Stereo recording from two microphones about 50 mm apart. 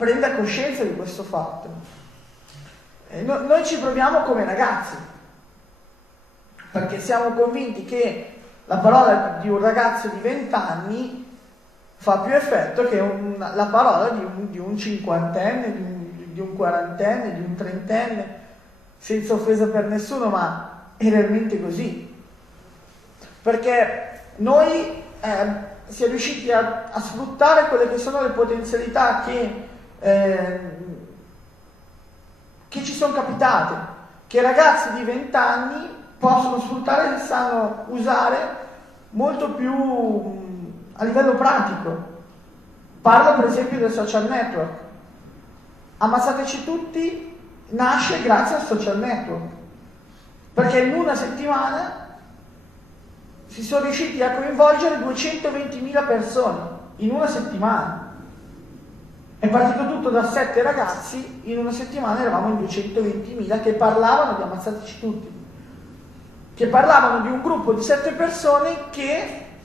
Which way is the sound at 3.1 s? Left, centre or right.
Centre.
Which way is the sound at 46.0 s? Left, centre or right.
Centre.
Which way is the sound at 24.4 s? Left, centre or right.
Centre.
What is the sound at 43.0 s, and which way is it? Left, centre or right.
A woman's voice, centre.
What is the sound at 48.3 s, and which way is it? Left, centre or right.
A woman's voice, centre.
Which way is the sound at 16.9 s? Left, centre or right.
Centre.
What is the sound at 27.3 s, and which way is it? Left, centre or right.
A man's voice, centre.